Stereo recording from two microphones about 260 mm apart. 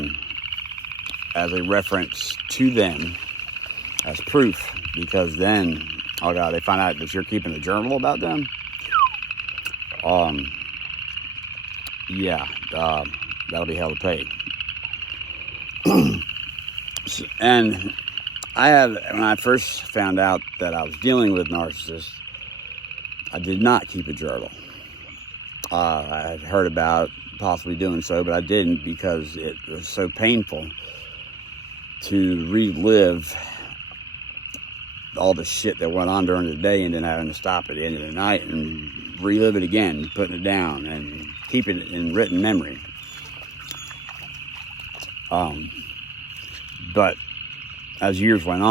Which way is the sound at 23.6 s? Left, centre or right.
Centre.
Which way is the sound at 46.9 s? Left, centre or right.
Centre.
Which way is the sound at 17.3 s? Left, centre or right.
Centre.